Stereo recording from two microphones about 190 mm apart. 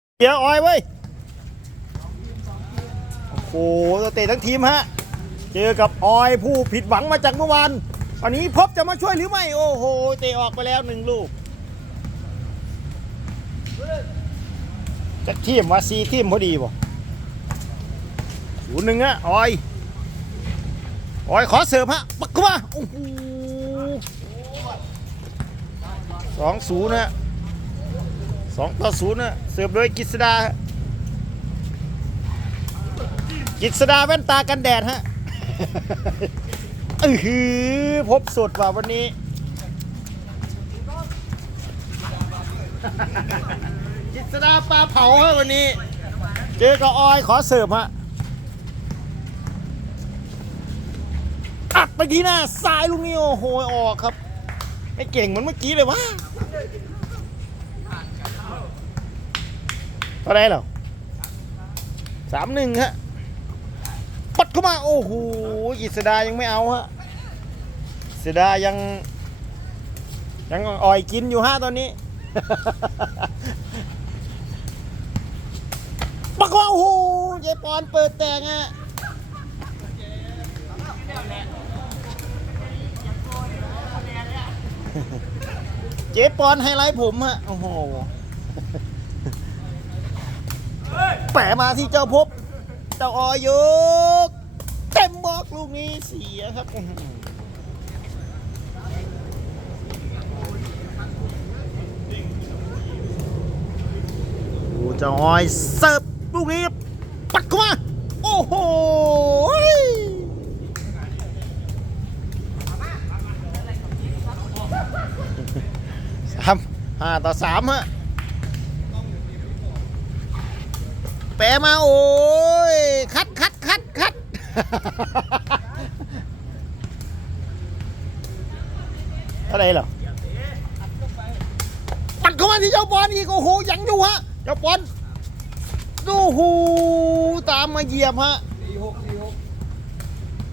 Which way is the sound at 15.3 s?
30° right (ahead or behind).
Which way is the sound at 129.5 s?
20° right (ahead or behind).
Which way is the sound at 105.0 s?
Centre (ahead or behind).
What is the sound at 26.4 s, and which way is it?
Speech, 5° right (ahead or behind).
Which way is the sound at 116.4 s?
Centre (ahead or behind).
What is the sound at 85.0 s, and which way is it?
Speech, 35° right (ahead or behind).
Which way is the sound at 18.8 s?
10° right (ahead or behind).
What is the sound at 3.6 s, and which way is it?
Speech, 20° right (ahead or behind).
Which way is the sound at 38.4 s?
20° right (ahead or behind).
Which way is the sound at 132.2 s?
10° right (ahead or behind).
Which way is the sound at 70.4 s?
10° right (ahead or behind).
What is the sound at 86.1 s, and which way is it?
Speech, 20° right (ahead or behind).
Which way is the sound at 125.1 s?
25° right (ahead or behind).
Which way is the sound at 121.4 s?
5° left (ahead or behind).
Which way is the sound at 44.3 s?
60° right (ahead or behind).